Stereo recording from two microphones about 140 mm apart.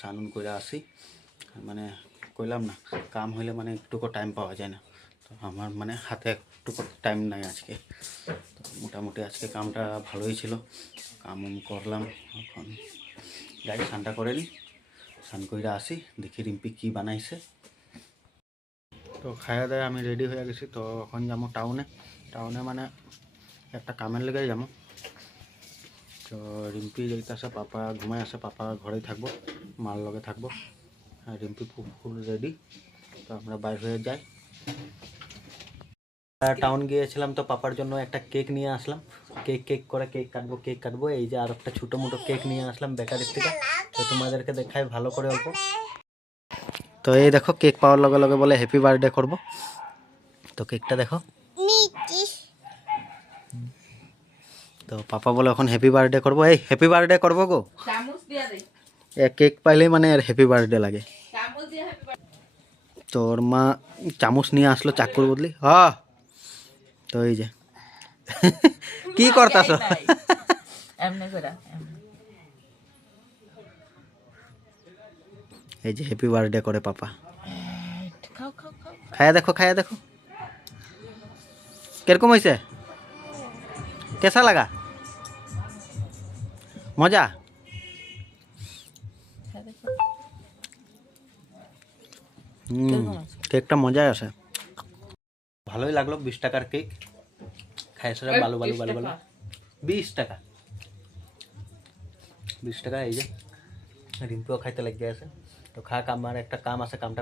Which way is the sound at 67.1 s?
10° right (ahead or behind).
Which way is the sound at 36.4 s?
Centre (ahead or behind).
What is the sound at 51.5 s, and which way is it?
Babbling, 50° right (ahead or behind).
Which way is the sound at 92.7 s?
10° right (ahead or behind).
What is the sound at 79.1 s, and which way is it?
Speech, 15° right (ahead or behind).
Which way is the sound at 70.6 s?
30° left (ahead or behind).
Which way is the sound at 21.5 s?
5° right (ahead or behind).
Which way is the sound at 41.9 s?
15° right (ahead or behind).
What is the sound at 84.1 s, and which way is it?
Speech, 10° right (ahead or behind).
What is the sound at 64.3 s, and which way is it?
Speech, 10° right (ahead or behind).